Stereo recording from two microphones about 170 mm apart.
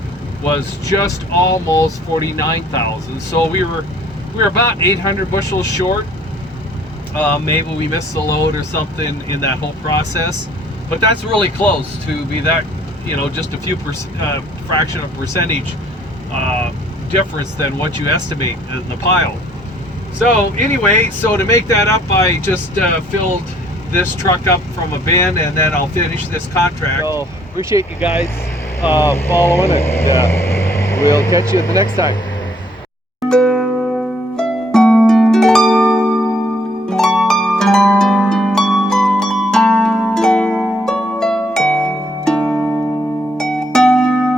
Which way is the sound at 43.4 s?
Centre (ahead or behind).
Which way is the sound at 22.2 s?
20° left (ahead or behind).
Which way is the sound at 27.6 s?
15° right (ahead or behind).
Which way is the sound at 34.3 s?
5° left (ahead or behind).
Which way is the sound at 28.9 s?
15° left (ahead or behind).